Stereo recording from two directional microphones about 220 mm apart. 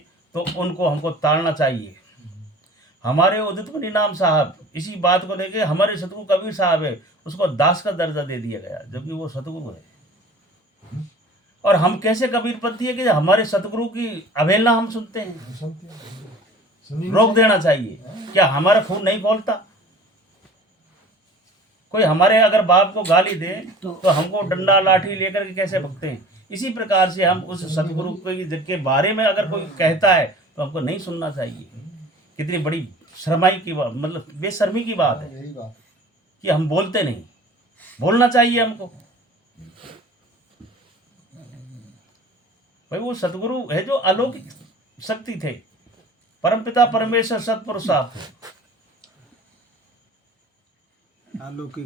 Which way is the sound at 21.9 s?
15° left (ahead or behind).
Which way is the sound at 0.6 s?
15° left (ahead or behind).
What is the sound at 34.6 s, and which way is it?
A man's voice, 15° left (ahead or behind).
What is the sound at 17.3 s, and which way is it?
A man's voice, 15° left (ahead or behind).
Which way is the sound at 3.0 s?
15° left (ahead or behind).